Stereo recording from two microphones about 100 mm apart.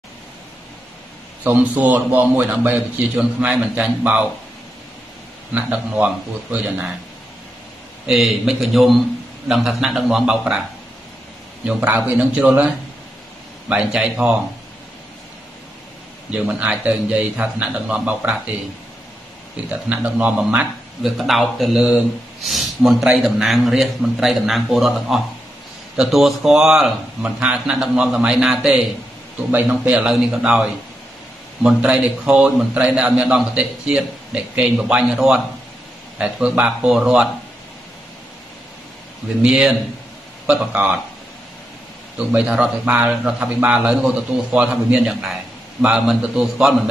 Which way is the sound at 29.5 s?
20° right (ahead or behind).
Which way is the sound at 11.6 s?
10° right (ahead or behind).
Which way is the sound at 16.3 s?
15° right (ahead or behind).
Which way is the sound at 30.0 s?
5° right (ahead or behind).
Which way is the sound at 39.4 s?
10° right (ahead or behind).